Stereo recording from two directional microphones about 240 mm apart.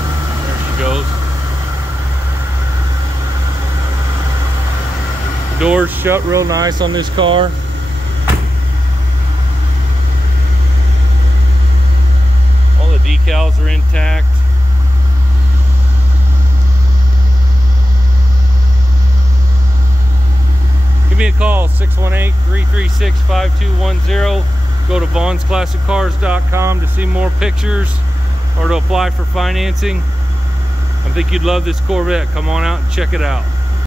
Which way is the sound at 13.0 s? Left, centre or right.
Centre.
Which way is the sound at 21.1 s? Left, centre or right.
Centre.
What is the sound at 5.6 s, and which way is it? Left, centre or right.
Speech, centre.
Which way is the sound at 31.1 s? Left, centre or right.
Centre.